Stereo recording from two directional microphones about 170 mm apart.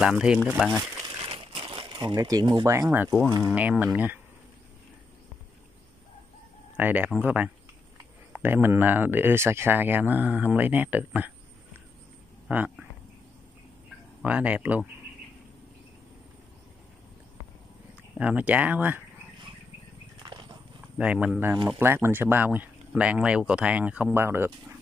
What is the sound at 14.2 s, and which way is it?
Speech, 5° right (ahead or behind).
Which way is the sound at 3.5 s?
10° right (ahead or behind).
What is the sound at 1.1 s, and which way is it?
Crumpling, 30° right (ahead or behind).